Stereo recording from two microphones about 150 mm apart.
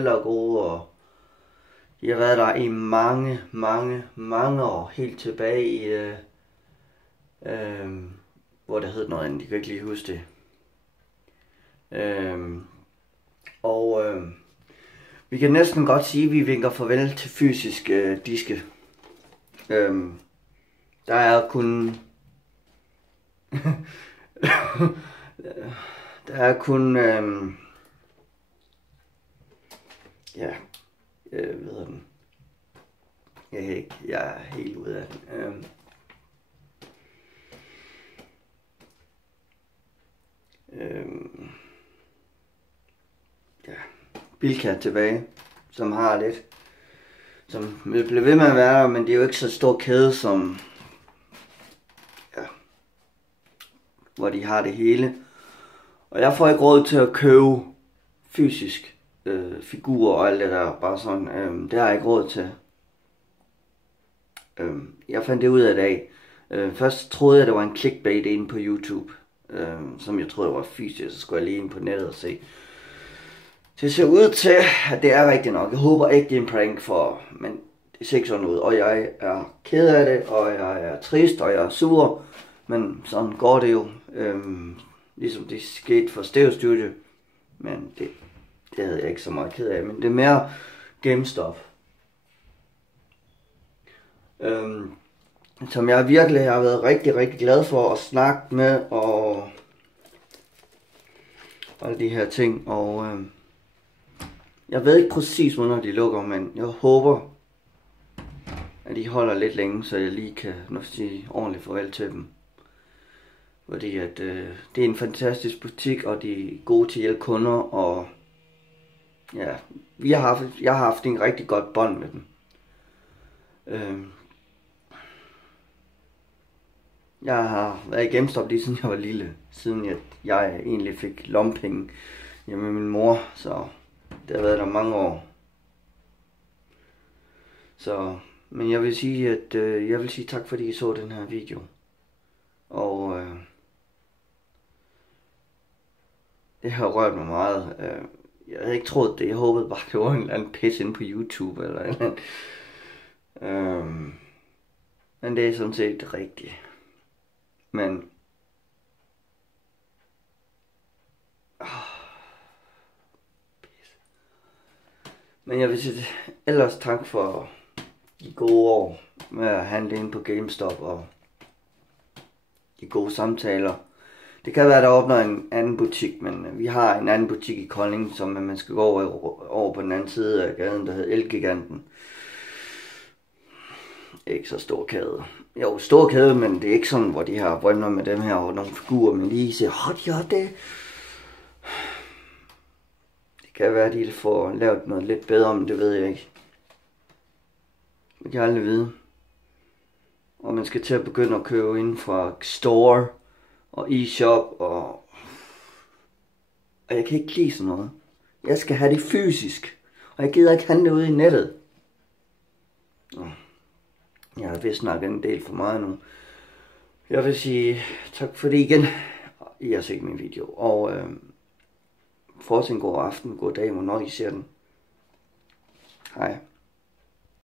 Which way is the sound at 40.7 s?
Centre (ahead or behind).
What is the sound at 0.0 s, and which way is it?
Speech, centre (ahead or behind).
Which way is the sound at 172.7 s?
5° left (ahead or behind).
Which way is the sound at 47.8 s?
10° left (ahead or behind).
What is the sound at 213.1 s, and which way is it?
Speech, 10° left (ahead or behind).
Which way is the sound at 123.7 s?
5° left (ahead or behind).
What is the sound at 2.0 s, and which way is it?
Speech, 5° left (ahead or behind).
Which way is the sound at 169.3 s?
10° left (ahead or behind).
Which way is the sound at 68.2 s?
5° left (ahead or behind).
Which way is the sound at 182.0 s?
10° left (ahead or behind).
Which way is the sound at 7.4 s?
Centre (ahead or behind).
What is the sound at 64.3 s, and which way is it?
Speech, centre (ahead or behind).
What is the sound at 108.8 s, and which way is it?
Speech, 5° left (ahead or behind).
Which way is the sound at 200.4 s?
10° left (ahead or behind).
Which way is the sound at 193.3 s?
10° left (ahead or behind).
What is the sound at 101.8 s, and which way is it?
Speech, centre (ahead or behind).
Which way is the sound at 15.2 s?
10° left (ahead or behind).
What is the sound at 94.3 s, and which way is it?
Speech, centre (ahead or behind).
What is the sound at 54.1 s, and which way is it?
Speech, 5° left (ahead or behind).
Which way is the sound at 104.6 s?
20° left (ahead or behind).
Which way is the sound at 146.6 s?
10° left (ahead or behind).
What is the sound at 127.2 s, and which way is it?
Speech, 10° left (ahead or behind).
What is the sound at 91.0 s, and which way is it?
Speech, 5° left (ahead or behind).